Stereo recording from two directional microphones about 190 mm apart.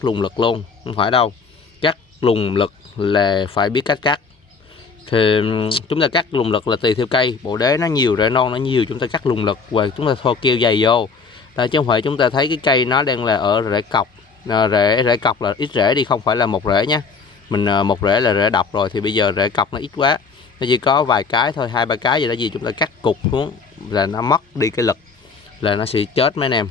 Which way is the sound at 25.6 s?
30° left (ahead or behind).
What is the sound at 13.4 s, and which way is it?
Speech, 25° left (ahead or behind).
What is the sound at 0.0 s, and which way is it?
Speech, 25° left (ahead or behind).